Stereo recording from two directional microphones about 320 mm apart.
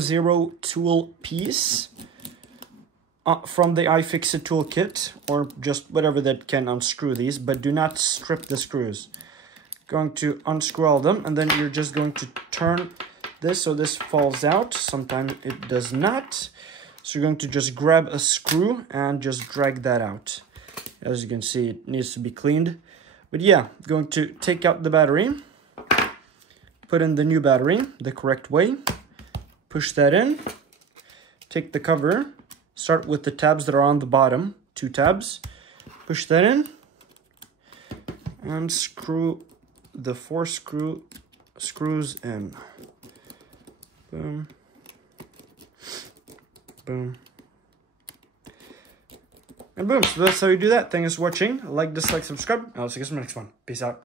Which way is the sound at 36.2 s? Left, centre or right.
Centre.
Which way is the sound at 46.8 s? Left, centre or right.
Centre.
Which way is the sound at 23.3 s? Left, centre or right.
Centre.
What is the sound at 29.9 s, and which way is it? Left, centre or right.
Speech, right.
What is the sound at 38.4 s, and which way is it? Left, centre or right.
Speech, centre.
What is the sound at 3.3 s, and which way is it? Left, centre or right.
Speech, centre.